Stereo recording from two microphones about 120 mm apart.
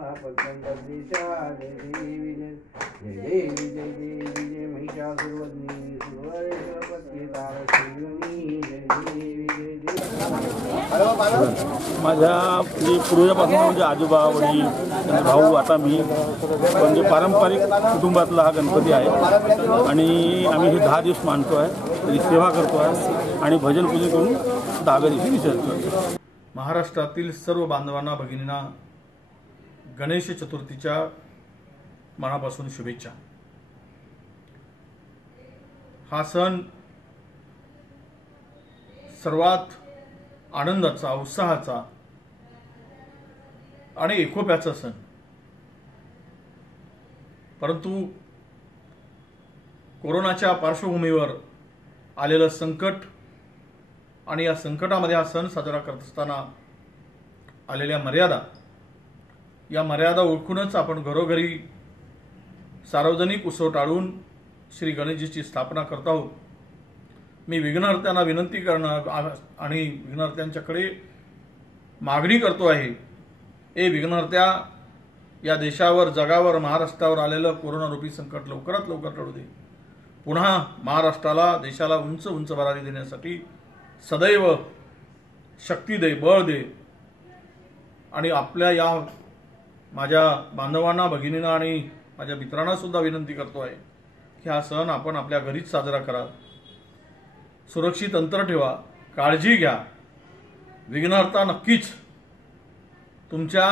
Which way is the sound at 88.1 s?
15° left (ahead or behind).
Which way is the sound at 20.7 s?
Centre (ahead or behind).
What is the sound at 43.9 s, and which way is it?
Speech, 15° left (ahead or behind).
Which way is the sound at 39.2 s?
10° left (ahead or behind).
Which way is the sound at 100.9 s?
15° left (ahead or behind).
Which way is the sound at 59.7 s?
15° left (ahead or behind).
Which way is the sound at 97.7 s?
10° left (ahead or behind).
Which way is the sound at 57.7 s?
15° left (ahead or behind).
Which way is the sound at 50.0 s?
5° left (ahead or behind).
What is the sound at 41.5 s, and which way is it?
Speech, 15° left (ahead or behind).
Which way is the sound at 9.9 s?
Centre (ahead or behind).